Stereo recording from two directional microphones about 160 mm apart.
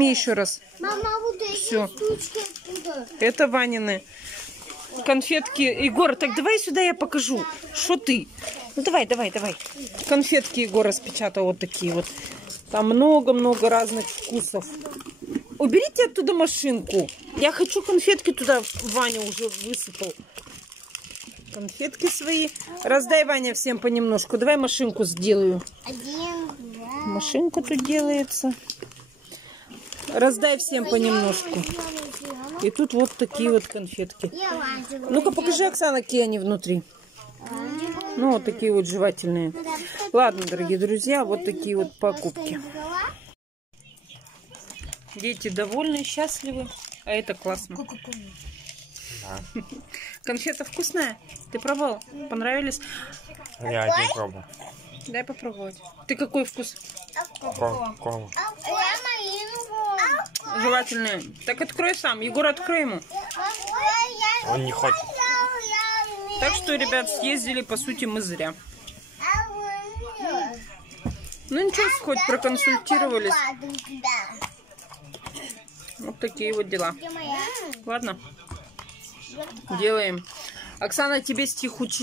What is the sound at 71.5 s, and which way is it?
Speech, 20° left (ahead or behind).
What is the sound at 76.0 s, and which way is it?
Speech, 15° left (ahead or behind).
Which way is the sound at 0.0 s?
20° right (ahead or behind).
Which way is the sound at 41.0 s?
15° right (ahead or behind).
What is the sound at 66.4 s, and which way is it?
Speech, 10° left (ahead or behind).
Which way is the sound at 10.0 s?
20° right (ahead or behind).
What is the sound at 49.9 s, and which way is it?
Speech, 20° left (ahead or behind).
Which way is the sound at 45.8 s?
5° right (ahead or behind).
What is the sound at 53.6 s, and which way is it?
A child's voice, 5° right (ahead or behind).